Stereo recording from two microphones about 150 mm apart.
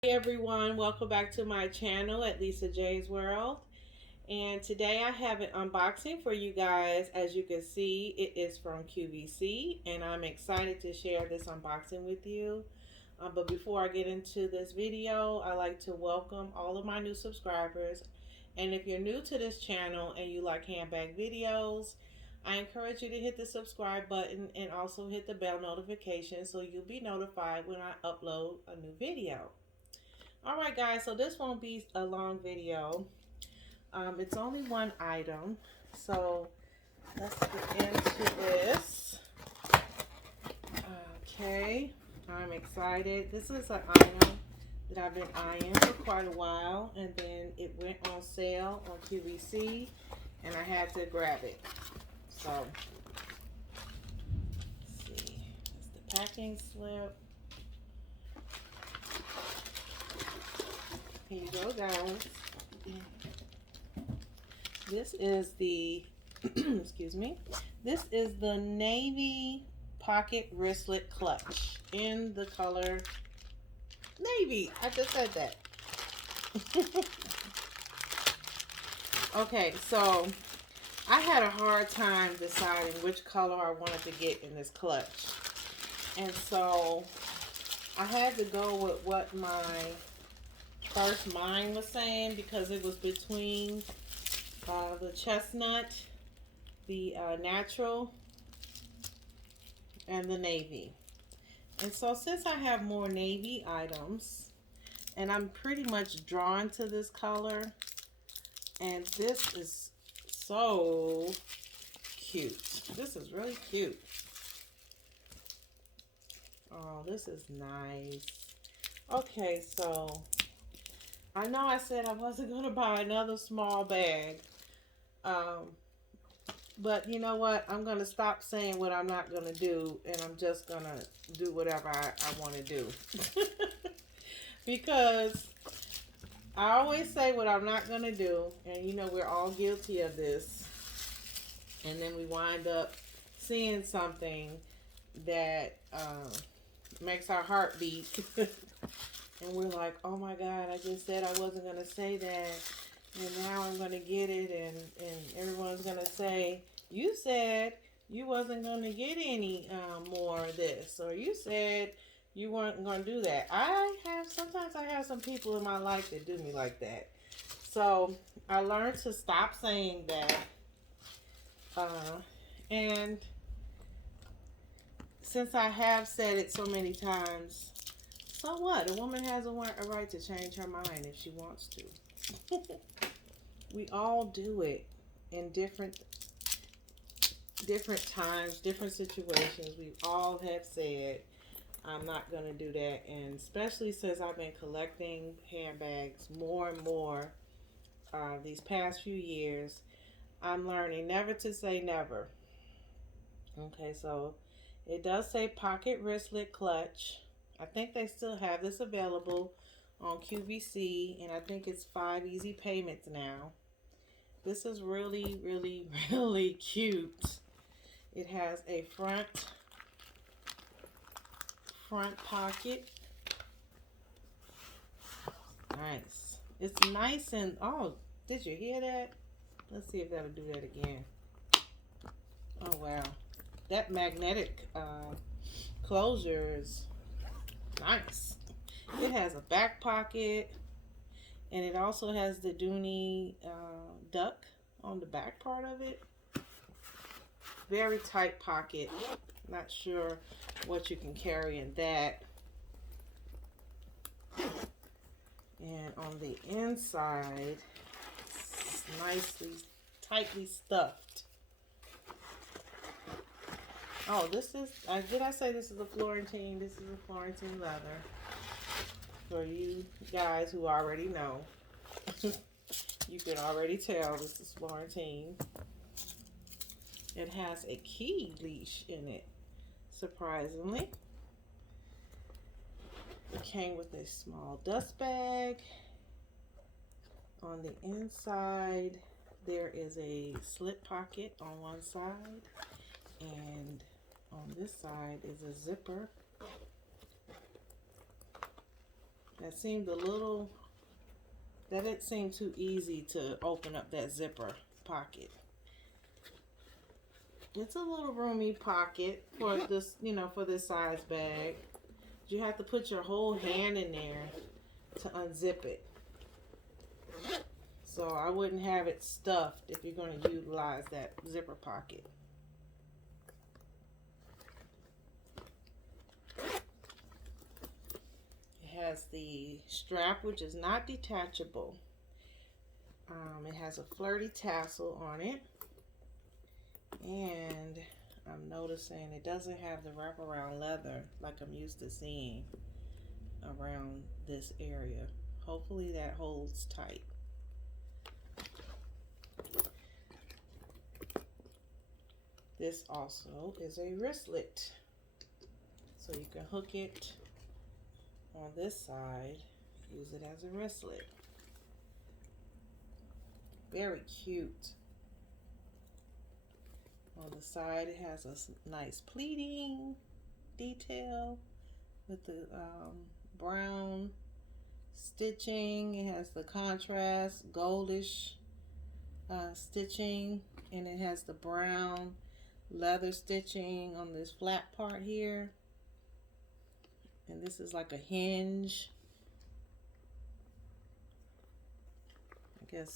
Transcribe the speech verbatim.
Hey everyone, welcome back to my channel at Lisa J's World. And today I have an unboxing for you guys. As you can see, it is from Q V C and I'm excited to share this unboxing with you. Uh, but before I get into this video, I'd like to welcome all of my new subscribers. And if you're new to this channel and you like handbag videos, I encourage you to hit the subscribe button and also hit the bell notification so you'll be notified when I upload a new video. Alright guys, so this won't be a long video. Um, it's only one item. So let's get into this. Okay, I'm excited. This is an item that I've been eyeing for quite a while, and then it went on sale on Q V C and I had to grab it. So let's see, it's the packing slip. Here you go, guys. This is the, excuse me, this is the navy pocket wristlet clutch in the color navy. I just said that. Okay, so I had a hard time deciding which color I wanted to get in this clutch. And so I had to go with what my first mind was saying, because it was between uh, the chestnut, the uh, natural, and the navy. And so since I have more navy items and I'm pretty much drawn to this color, and this is so cute. This is really cute. Oh, this is nice. Okay, so I know I said I wasn't going to buy another small bag, um, but you know what? I'm going to stop saying what I'm not going to do, and I'm just going to do whatever I, I want to do. Because I always say what I'm not going to do, and you know we're all guilty of this, and then we wind up seeing something that uh, makes our heart beat. And we're like, oh my God, I just said I wasn't going to say that. And now I'm going to get it. And, and everyone's going to say, you said you wasn't going to get any um, more of this. Or you said you weren't going to do that. I have, sometimes I have some people in my life that do me like that. So I learned to stop saying that. Uh, and since I have said it so many times, so what? A woman has a, a right to change her mind if she wants to. We all do it in different different times, different situations. We all have said, I'm not going to do that. And especially since I've been collecting handbags more and more uh, these past few years, I'm learning never to say never. Okay, so it does say pocket wristlet clutch. I think they still have this available on Q V C, and I think it's five easy payments now. This is really, really, really cute. It has a front, front pocket. Nice. It's nice and, oh, did you hear that? Let's see if that'll do that again. Oh, wow. That magnetic uh, closure is nice. It has a back pocket, and it also has the Dooney uh, duck on the back part of it. Very tight pocket. Not sure what you can carry in that. And on the inside, it's nicely, tightly stuffed. Oh, this is, uh, did I say this is a Florentine? This is a Florentine leather. For you guys who already know. You can already tell this is Florentine. It has a key leash in it, surprisingly. It came with a small dust bag. On the inside, there is a slip pocket on one side, and on this side is a zipper. That seemed a little, that didn't seem too easy to open up that zipper pocket. It's a little roomy pocket for this, you know, for this size bag. You have to put your whole hand in there to unzip it. So I wouldn't have it stuffed if you're going to utilize that zipper pocket. It has the strap, which is not detachable. Um, it has a flirty tassel on it. And I'm noticing it doesn't have the wraparound leather like I'm used to seeing around this area. Hopefully that holds tight. This also is a wristlet. So you can hook it on this side, use it as a wristlet. Very cute. On the side, it has a nice pleating detail with the um, brown stitching. It has the contrast goldish uh, stitching, and it has the brown leather stitching on this flat part here. And this is like a hinge. I guess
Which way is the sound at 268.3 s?
5° left (ahead or behind).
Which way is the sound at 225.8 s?
30° right (ahead or behind).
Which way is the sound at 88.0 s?
35° right (ahead or behind).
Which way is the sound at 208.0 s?
35° right (ahead or behind).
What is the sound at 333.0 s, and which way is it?
Speech, 30° right (ahead or behind).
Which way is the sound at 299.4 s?
35° right (ahead or behind).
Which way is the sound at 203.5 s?
30° right (ahead or behind).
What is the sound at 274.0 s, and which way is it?
Speech, 20° right (ahead or behind).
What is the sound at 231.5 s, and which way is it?
Finger snapping, 5° left (ahead or behind).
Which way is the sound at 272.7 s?
40° right (ahead or behind).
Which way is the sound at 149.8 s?
30° right (ahead or behind).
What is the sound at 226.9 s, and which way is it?
Speech, 35° right (ahead or behind).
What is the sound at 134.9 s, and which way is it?
Speech, 35° right (ahead or behind).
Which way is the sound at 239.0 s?
30° right (ahead or behind).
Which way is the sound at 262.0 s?
15° left (ahead or behind).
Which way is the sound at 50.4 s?
25° right (ahead or behind).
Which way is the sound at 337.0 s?
30° right (ahead or behind).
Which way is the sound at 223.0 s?
65° right (ahead or behind).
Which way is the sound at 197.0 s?
35° right (ahead or behind).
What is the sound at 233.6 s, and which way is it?
Speech, 40° right (ahead or behind).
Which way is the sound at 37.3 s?
15° left (ahead or behind).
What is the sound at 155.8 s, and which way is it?
Speech, 25° right (ahead or behind).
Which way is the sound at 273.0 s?
30° right (ahead or behind).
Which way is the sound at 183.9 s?
30° right (ahead or behind).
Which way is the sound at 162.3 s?
30° right (ahead or behind).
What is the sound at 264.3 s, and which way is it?
Speech, 35° right (ahead or behind).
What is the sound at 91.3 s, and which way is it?
Speech, 45° right (ahead or behind).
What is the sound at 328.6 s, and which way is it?
Speech, 45° right (ahead or behind).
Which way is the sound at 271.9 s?
5° right (ahead or behind).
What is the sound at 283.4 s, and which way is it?
Speech, 35° right (ahead or behind).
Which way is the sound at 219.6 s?
5° right (ahead or behind).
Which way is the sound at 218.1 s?
35° right (ahead or behind).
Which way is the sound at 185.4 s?
30° right (ahead or behind).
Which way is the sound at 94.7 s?
40° right (ahead or behind).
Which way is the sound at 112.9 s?
40° right (ahead or behind).